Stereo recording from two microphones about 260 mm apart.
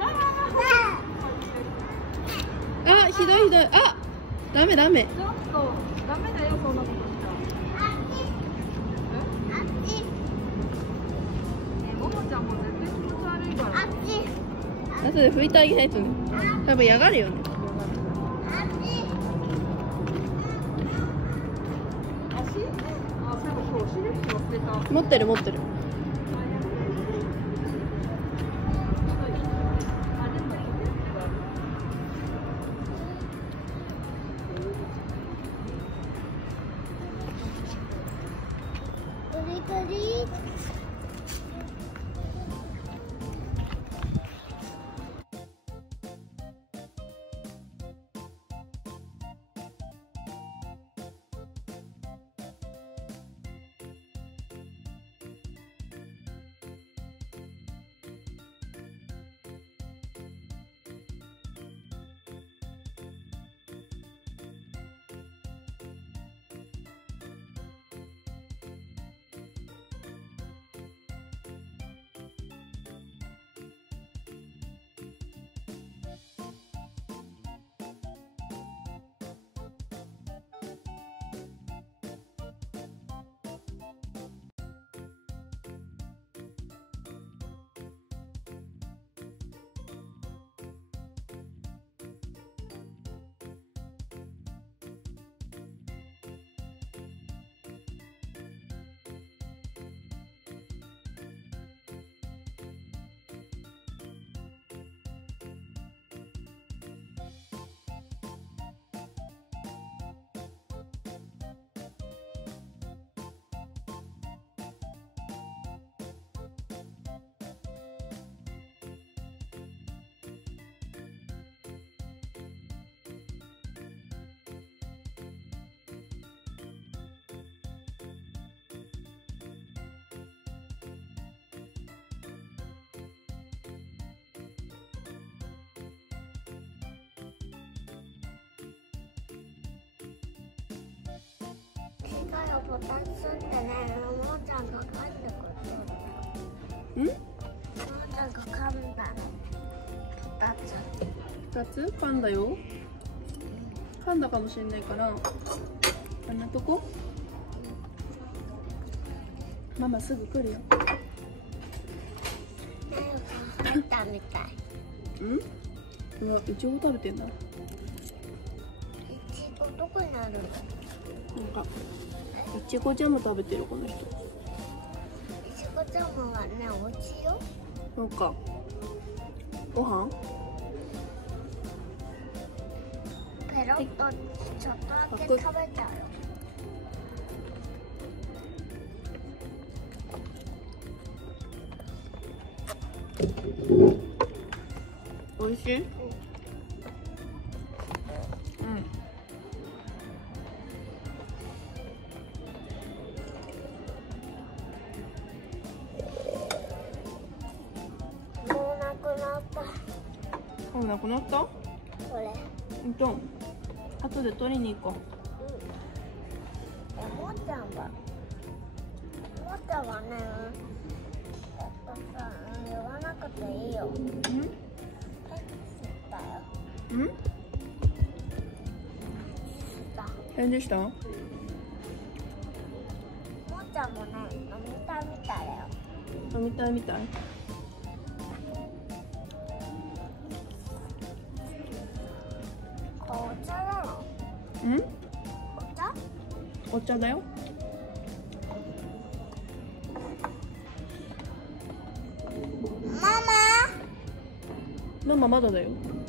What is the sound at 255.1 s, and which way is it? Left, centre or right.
Speech, left.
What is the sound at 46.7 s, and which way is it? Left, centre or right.
Music, centre.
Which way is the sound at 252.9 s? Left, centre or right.
Centre.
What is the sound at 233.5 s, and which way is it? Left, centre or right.
Music, centre.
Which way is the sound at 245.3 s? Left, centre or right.
Centre.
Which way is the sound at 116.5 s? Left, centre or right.
Centre.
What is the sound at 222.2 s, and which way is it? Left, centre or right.
Music, centre.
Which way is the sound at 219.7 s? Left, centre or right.
Centre.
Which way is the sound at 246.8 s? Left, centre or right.
Left.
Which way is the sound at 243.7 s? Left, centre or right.
Centre.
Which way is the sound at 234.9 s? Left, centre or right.
Centre.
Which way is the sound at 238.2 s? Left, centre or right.
Centre.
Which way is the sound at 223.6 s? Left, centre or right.
Centre.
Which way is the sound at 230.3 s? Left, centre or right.
Left.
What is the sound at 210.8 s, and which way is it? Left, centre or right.
Speech, left.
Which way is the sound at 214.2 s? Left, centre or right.
Left.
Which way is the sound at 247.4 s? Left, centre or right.
Centre.